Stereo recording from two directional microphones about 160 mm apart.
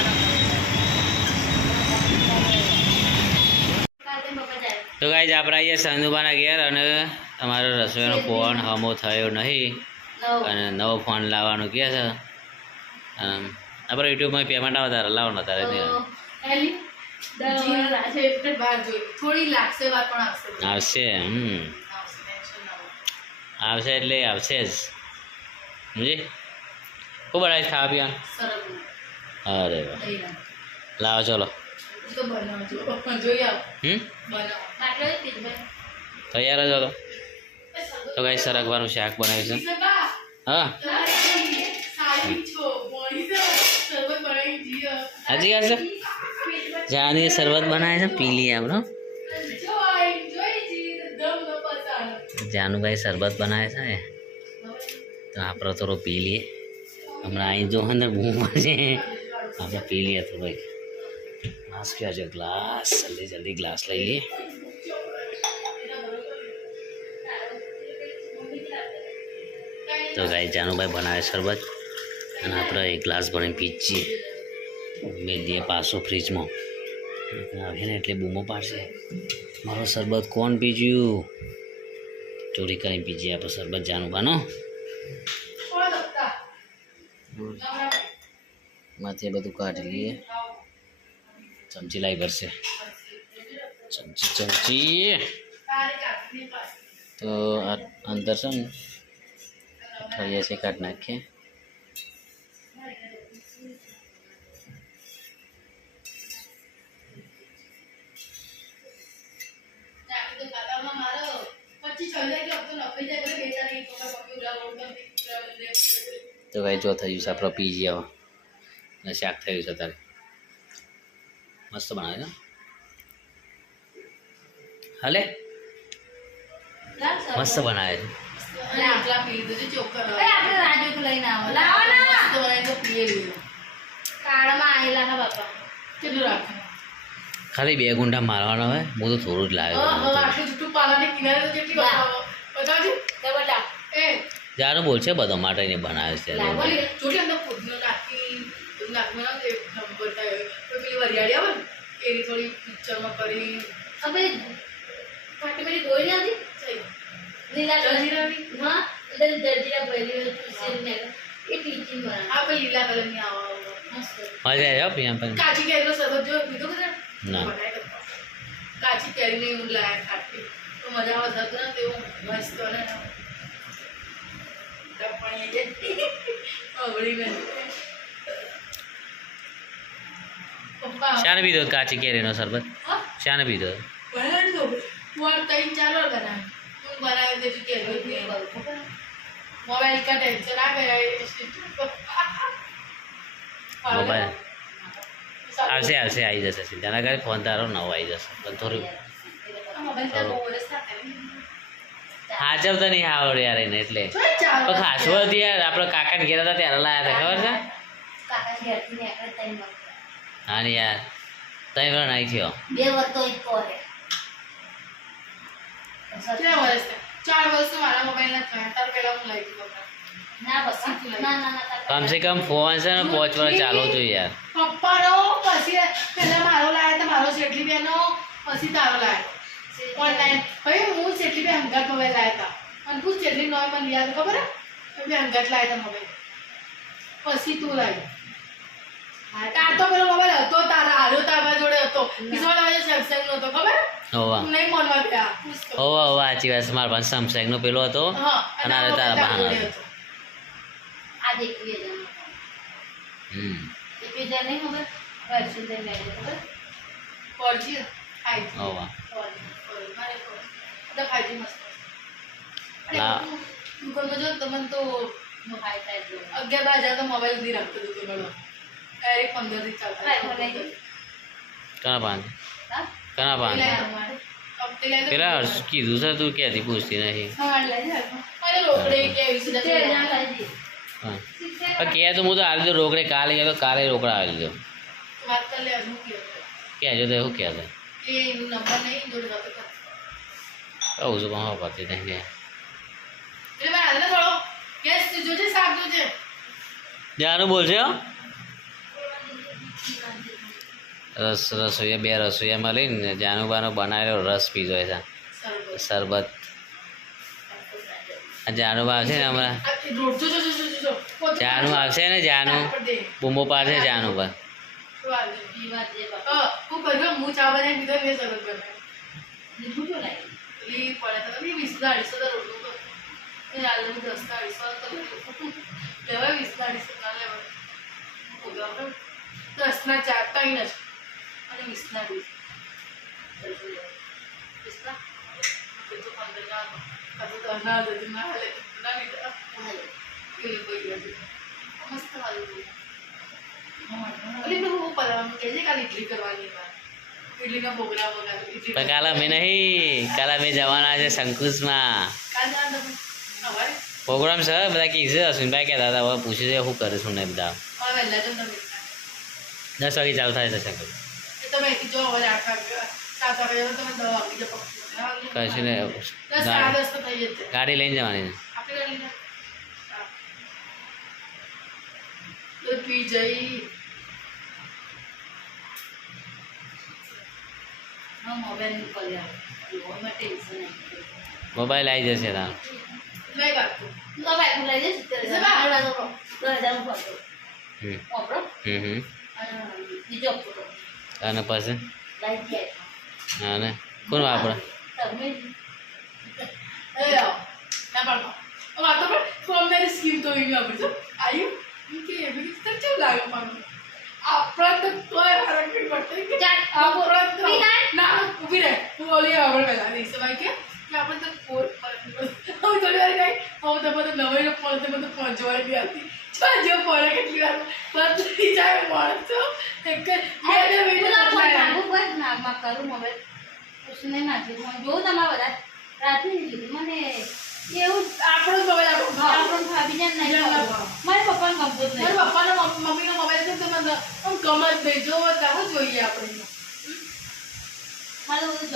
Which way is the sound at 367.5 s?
10° right (ahead or behind).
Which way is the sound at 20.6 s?
30° right (ahead or behind).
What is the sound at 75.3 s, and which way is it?
Speech, 45° right (ahead or behind).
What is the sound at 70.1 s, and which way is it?
Speech, 10° right (ahead or behind).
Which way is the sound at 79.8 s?
55° right (ahead or behind).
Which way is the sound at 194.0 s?
15° right (ahead or behind).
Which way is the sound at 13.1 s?
5° right (ahead or behind).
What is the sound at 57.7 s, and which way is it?
Speech, 60° right (ahead or behind).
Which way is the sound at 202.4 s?
5° left (ahead or behind).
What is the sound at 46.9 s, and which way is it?
Speech, 30° right (ahead or behind).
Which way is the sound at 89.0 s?
20° right (ahead or behind).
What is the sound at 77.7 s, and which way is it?
Speech, 35° right (ahead or behind).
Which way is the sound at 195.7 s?
15° right (ahead or behind).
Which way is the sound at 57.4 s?
40° right (ahead or behind).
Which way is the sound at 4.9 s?
20° right (ahead or behind).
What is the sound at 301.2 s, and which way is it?
Speech, 20° right (ahead or behind).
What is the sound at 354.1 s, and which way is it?
Speech, 20° right (ahead or behind).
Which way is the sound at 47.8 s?
15° right (ahead or behind).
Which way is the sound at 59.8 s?
50° right (ahead or behind).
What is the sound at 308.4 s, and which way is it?
Speech, 15° right (ahead or behind).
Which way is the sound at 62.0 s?
55° right (ahead or behind).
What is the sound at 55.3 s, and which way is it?
Speech, 25° right (ahead or behind).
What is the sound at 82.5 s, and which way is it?
Speech, 60° right (ahead or behind).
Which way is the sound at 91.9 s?
50° right (ahead or behind).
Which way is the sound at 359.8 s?
15° right (ahead or behind).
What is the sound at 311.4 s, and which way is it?
Speech, 15° right (ahead or behind).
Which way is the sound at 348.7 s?
15° right (ahead or behind).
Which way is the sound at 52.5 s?
15° right (ahead or behind).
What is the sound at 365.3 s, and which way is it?
Speech, 15° right (ahead or behind).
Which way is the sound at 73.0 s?
10° right (ahead or behind).